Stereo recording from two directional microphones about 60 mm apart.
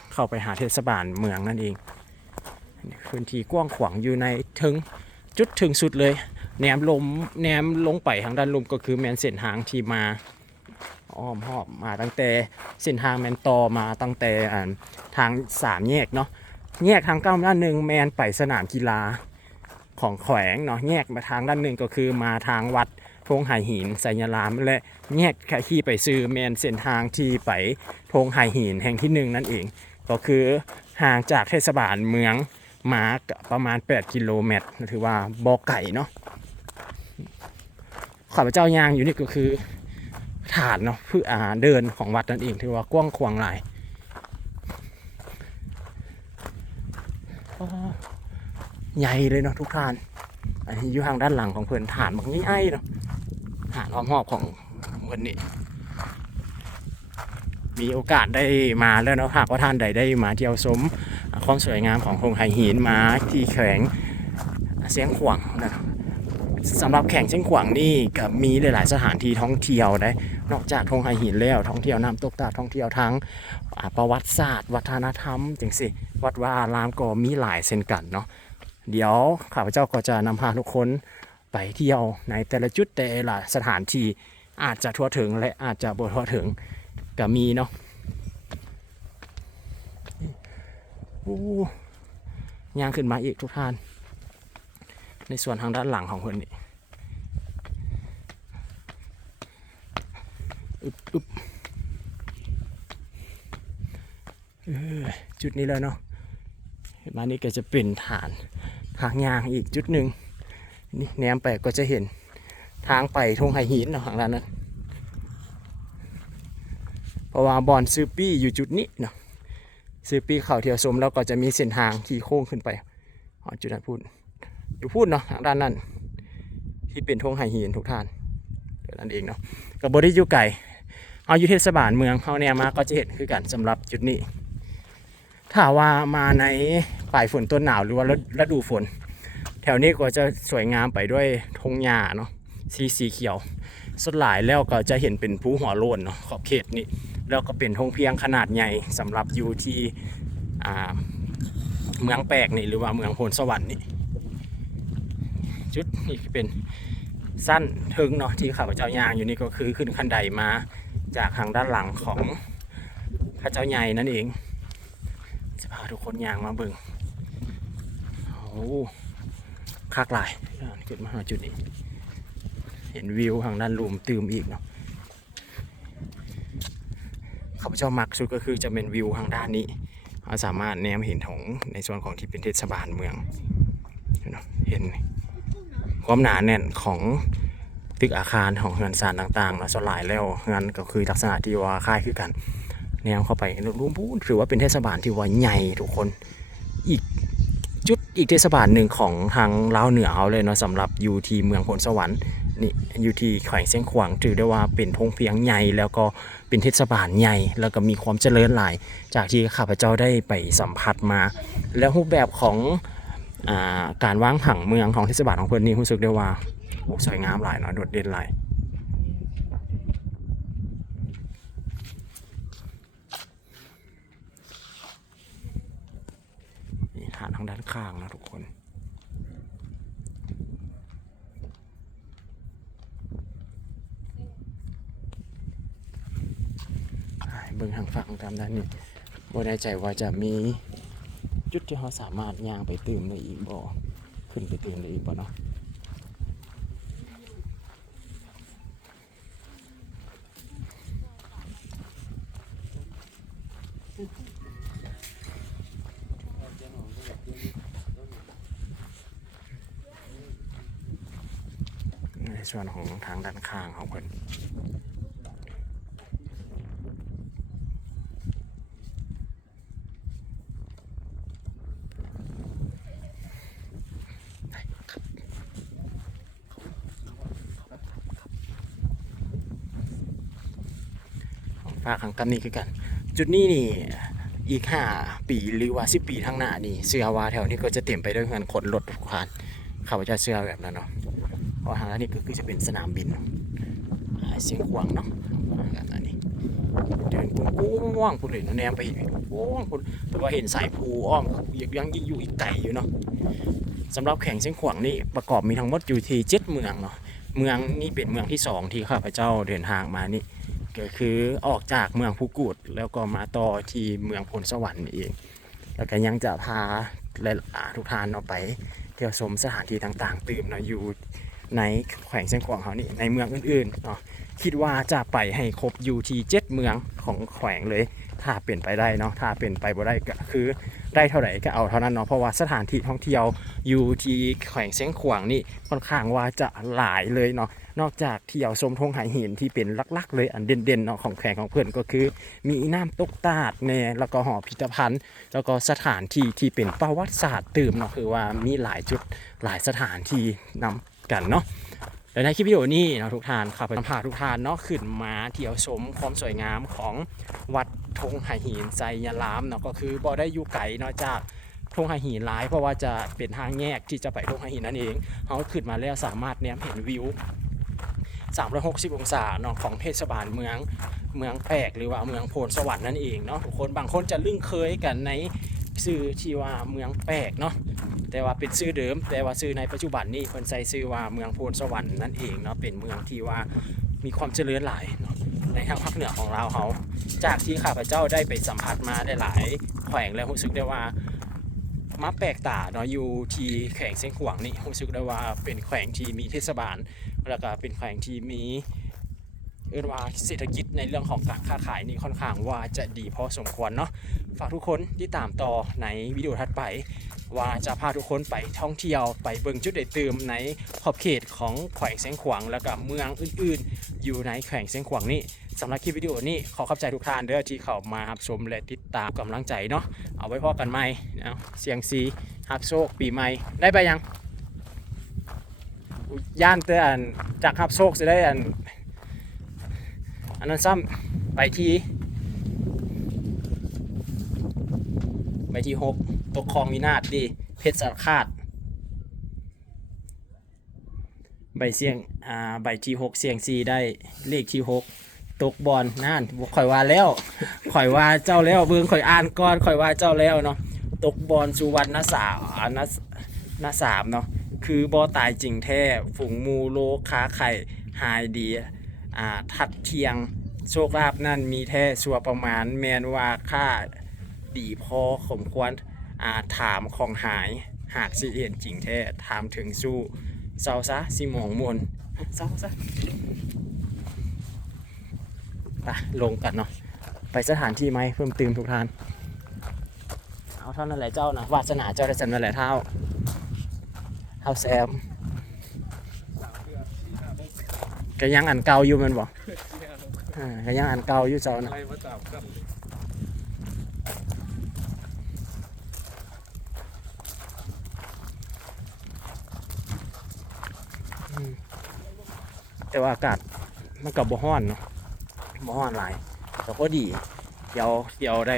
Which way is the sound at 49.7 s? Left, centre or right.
Left.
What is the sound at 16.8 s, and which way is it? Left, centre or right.
Speech, left.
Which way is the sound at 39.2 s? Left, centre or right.
Centre.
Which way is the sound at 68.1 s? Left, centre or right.
Left.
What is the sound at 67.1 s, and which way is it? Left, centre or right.
Speech, left.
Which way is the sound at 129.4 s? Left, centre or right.
Left.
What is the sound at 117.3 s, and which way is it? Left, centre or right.
Speech, left.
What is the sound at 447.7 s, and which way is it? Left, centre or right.
Speech, left.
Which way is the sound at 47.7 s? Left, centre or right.
Left.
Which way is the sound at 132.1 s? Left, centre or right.
Centre.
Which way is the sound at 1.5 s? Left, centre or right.
Left.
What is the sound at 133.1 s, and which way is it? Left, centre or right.
Speech, left.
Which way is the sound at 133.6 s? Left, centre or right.
Left.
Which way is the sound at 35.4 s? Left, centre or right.
Left.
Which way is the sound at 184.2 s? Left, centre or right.
Centre.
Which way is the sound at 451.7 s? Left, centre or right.
Left.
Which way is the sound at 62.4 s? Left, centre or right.
Centre.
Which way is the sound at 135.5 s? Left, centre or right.
Left.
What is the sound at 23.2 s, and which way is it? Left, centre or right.
Speech, left.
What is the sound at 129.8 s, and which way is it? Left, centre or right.
Speech, left.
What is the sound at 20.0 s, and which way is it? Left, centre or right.
Speech, left.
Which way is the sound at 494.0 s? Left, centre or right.
Left.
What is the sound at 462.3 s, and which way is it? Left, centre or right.
Speech, left.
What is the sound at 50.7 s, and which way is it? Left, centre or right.
Speech, left.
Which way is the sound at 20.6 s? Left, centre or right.
Left.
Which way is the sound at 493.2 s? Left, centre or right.
Centre.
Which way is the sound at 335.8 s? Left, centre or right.
Left.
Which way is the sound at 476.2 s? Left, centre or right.
Right.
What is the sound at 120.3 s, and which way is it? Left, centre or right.
Speech, left.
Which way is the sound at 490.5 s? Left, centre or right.
Left.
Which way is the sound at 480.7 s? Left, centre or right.
Left.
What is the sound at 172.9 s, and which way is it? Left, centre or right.
Speech, centre.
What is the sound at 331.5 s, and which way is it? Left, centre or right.
Speech, left.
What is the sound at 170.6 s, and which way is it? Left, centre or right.
Speech, right.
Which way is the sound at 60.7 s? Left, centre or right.
Centre.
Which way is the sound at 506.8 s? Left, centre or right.
Left.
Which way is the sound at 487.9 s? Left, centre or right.
Left.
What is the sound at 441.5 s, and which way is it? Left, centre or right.
Speech, left.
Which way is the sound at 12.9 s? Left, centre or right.
Left.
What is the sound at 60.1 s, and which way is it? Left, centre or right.
Speech, centre.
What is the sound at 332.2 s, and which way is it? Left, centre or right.
Speech, left.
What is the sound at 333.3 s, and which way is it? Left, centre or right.
Speech, centre.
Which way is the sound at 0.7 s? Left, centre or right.
Left.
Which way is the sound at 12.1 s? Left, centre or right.
Left.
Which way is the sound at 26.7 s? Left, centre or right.
Left.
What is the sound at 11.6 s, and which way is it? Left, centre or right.
Speech, left.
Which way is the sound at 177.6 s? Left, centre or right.
Left.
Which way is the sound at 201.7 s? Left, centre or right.
Left.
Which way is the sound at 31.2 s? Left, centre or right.
Left.